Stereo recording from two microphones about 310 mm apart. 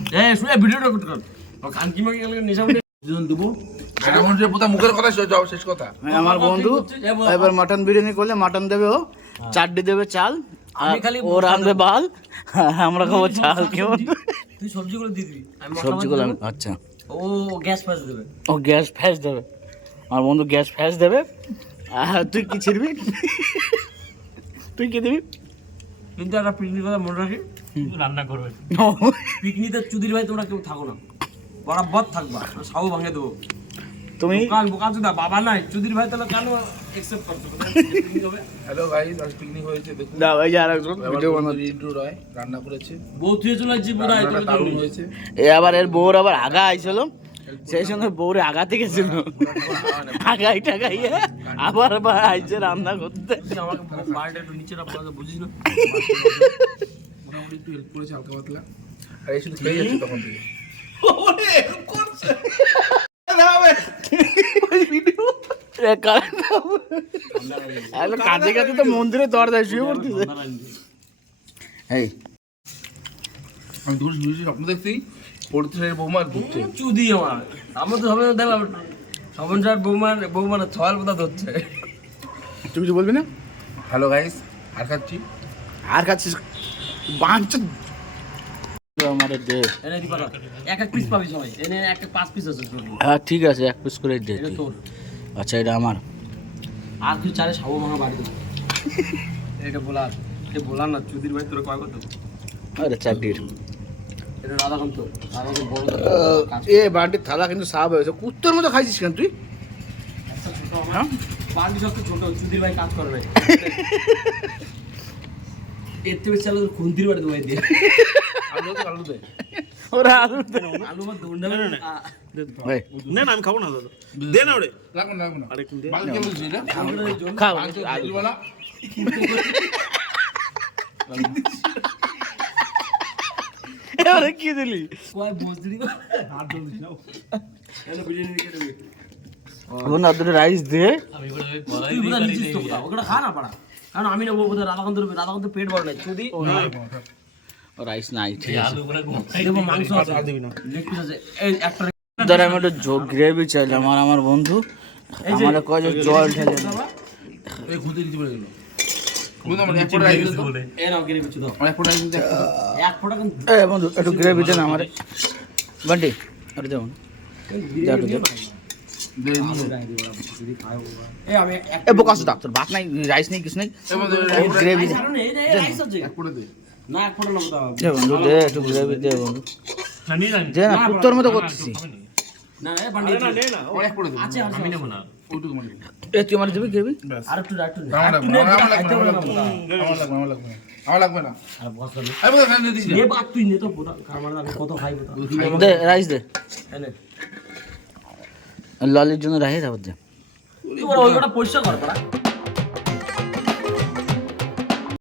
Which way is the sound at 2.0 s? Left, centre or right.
Right.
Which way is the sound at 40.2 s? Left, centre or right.
Centre.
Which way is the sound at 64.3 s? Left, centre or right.
Centre.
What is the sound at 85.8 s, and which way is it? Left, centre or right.
A man's voice, centre.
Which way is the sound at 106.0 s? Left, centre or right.
Centre.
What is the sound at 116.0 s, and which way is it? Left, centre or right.
A man's voice, right.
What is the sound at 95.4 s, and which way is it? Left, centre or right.
A man's voice, centre.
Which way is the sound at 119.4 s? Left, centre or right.
Centre.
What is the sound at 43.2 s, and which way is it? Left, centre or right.
A man's voice, left.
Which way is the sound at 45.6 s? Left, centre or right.
Centre.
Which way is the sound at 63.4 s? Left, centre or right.
Left.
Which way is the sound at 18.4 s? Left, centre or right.
Centre.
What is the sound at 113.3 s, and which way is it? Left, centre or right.
A man's voice, centre.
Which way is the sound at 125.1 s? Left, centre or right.
Left.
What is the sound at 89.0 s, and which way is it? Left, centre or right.
A man's voice, centre.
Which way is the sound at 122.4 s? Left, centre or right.
Right.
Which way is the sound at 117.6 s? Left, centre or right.
Centre.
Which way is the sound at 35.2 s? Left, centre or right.
Centre.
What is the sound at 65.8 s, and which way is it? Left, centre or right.
Speech, centre.